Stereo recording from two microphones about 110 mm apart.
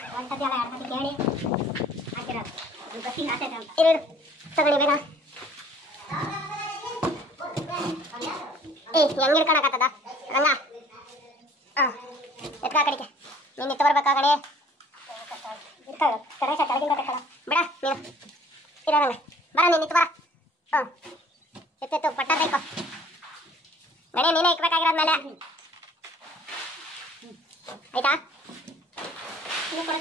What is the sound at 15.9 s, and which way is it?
Speech, 25° left (ahead or behind).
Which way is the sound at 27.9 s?
15° left (ahead or behind).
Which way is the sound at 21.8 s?
10° left (ahead or behind).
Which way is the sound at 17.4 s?
10° left (ahead or behind).